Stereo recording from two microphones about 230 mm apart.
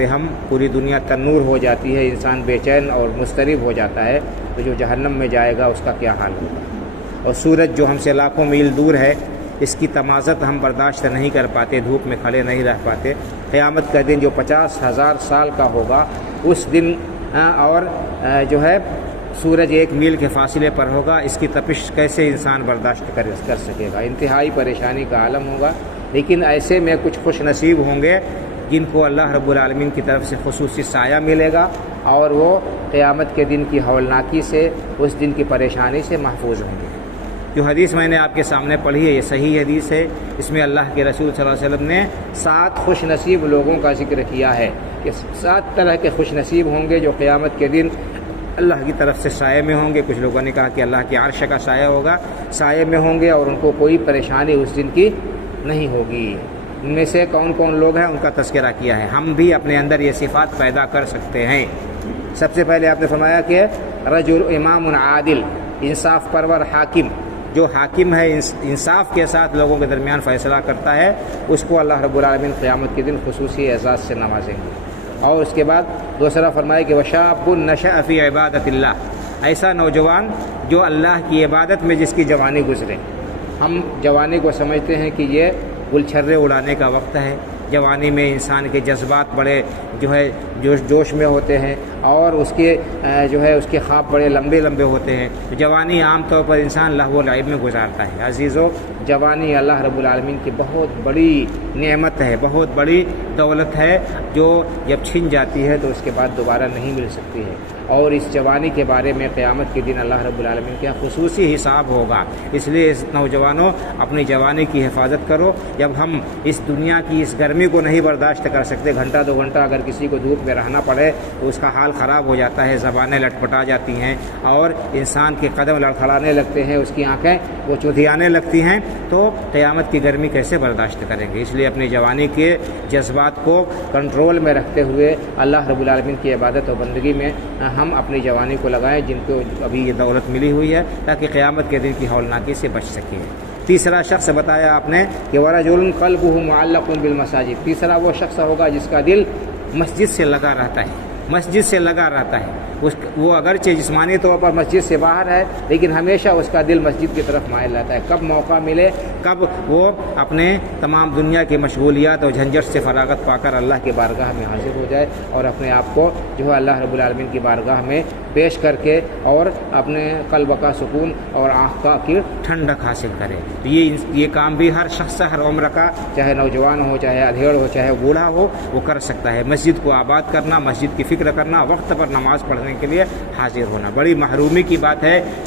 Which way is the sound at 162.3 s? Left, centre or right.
Left.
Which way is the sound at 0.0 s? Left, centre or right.
Left.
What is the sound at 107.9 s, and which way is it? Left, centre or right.
A man's voice, left.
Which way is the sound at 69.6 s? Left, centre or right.
Left.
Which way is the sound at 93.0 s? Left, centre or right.
Left.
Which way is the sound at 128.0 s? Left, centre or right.
Left.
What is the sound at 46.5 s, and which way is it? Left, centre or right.
A man's voice, left.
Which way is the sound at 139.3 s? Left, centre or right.
Left.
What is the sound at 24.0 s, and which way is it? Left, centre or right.
Speech, left.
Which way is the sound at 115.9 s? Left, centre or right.
Left.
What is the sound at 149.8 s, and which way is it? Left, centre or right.
Speech, left.